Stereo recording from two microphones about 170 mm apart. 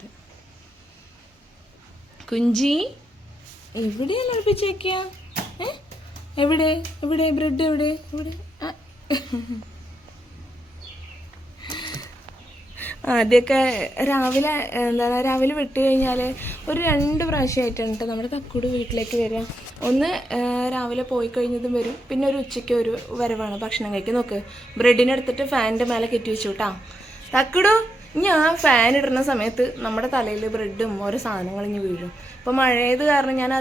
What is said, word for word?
കുഞ്ചി എവിടെയാണ് ഒളിപ്പിച്ചേക്കുക? ഏ എവിടെ എവിടെ ബ്രെഡ് എവിടെ എവിടെ? ആദ്യമൊക്കെ രാവിലെ എന്താണ് രാവിലെ വിട്ട് കഴിഞ്ഞാൽ ഒരു രണ്ട് പ്രാവശ്യമായിട്ടാണ് കേട്ടോ നമ്മുടെ തക്കൂട് വീട്ടിലേക്ക് വരിക. ഒന്ന് രാവിലെ പോയി കഴിഞ്ഞതും വരും, പിന്നെ ഒരു ഉച്ചയ്ക്ക് ഒരു വരവാണ് ഭക്ഷണം കഴിക്കാൻ. നോക്ക്, ബ്രെഡിനെടുത്തിട്ട് ഫാനിൻ്റെ മേലെ കെറ്റി വെച്ചു കേട്ടോ. തക്കുടു ഞാൻ ഫാൻ ഇടുന്ന സമയത്ത് നമ്മുടെ തലയിൽ ബ്രെഡും ഓരോ സാധനങ്ങളും ഇനി വീഴും. അപ്പോൾ മഴയത് കാരണം ഞാൻ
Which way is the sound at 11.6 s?
25° left (ahead or behind).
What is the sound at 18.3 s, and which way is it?
Speech, 35° left (ahead or behind).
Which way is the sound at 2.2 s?
5° left (ahead or behind).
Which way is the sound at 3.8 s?
30° left (ahead or behind).